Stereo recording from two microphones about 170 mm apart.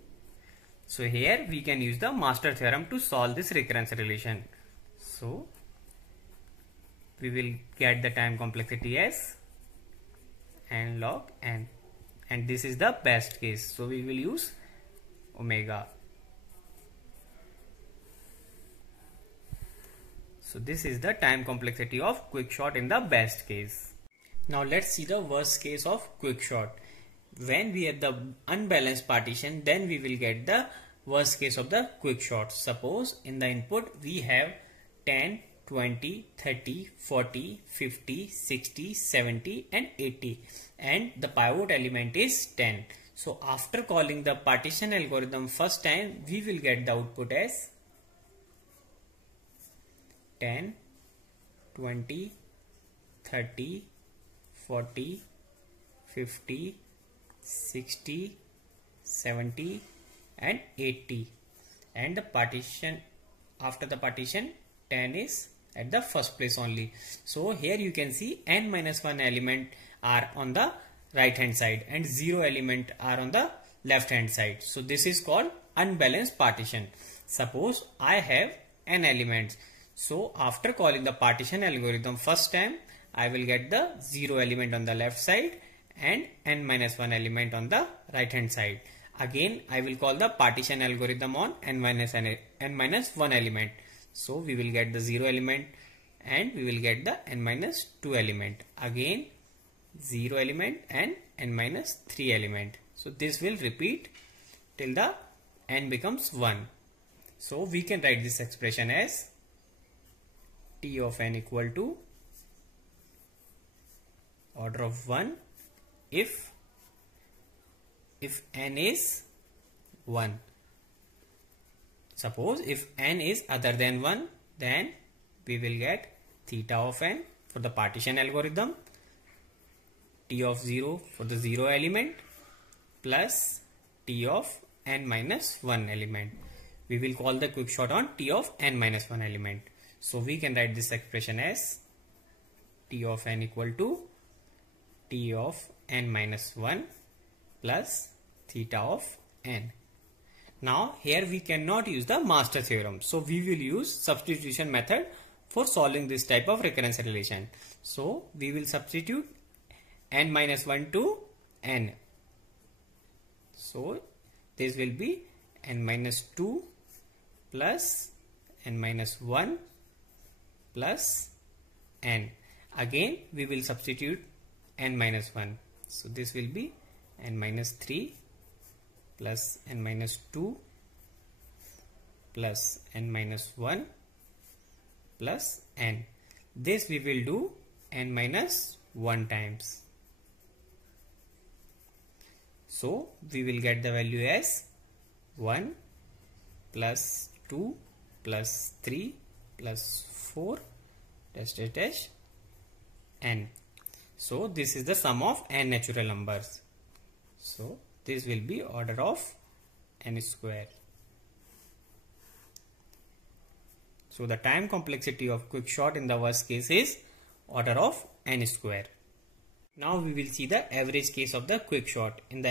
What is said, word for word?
So here we can use the master theorem to solve this recurrence relation. So we will get the time complexity as n log n, and this is the best case, so we will use omega. So this is the time complexity of quickshot in the best case. Now let's see the worst case of quickshot. When we have the unbalanced partition, then we will get the worst case of the quickshot. Suppose in the input we have ten, twenty, thirty, forty, fifty, sixty, seventy and eighty, and the pivot element is ten. So after calling the partition algorithm first time, we will get the output as ten, twenty, thirty, forty, fifty, sixty, seventy and eighty, and the partition after the partition ten is at the first place only. So here you can see n minus one element are on the right hand side and zero element are on the left hand side. So this is called unbalanced partition. Suppose I have n elements. So after calling the partition algorithm first time, I will get the zero element on the left side and n minus one element on the right hand side. Again I will call the partition algorithm on n minus n minus one element. So we will get the zero element and we will get the n minus two element. Again zero element and n minus three element. So this will repeat till the n becomes one. So we can write this expression as T of n equal to order of one if if n is one. Suppose if n is other than one, then we will get theta of n for the partition algorithm, T of zero for the zero element plus T of n minus one element. We will call the quickshot on T of n minus one element. So we can write this expression as T of n equal to T of n minus one plus theta of n. Now here we cannot use the master theorem, so we will use substitution method for solving this type of recurrence relation. So we will substitute n minus one to n. So this will be n minus two plus n minus one plus n. Again we will substitute n minus one. So this will be n minus three plus n minus two plus n minus one plus n. This we will do n minus one times. So we will get the value as one plus two plus three plus four dash dash dash n. So this is the sum of n natural numbers. So this will be order of n square. So the time complexity of quickshot in the worst case is order of n square. Now we will see the average case of the quickshot. In the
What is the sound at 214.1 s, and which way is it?
Speech, 45° right (ahead or behind).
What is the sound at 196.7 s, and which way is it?
Speech, 45° right (ahead or behind).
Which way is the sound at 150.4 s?
50° right (ahead or behind).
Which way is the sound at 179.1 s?
45° right (ahead or behind).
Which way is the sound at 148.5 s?
45° right (ahead or behind).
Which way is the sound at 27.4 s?
50° right (ahead or behind).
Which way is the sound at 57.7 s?
60° right (ahead or behind).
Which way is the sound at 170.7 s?
45° right (ahead or behind).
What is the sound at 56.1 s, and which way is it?
Speech, 65° right (ahead or behind).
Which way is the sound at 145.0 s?
50° right (ahead or behind).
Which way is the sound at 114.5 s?
50° right (ahead or behind).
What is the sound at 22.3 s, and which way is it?
Speech, 10° right (ahead or behind).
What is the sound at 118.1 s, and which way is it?
Speech, 45° right (ahead or behind).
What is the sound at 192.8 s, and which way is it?
Speech, 50° right (ahead or behind).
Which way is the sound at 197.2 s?
45° right (ahead or behind).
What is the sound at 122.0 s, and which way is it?
Speech, 50° right (ahead or behind).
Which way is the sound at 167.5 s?
45° right (ahead or behind).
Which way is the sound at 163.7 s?
45° right (ahead or behind).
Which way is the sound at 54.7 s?
75° right (ahead or behind).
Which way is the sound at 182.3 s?
45° right (ahead or behind).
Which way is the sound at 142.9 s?
50° right (ahead or behind).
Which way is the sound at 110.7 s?
55° right (ahead or behind).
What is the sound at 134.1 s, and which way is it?
Speech, 45° right (ahead or behind).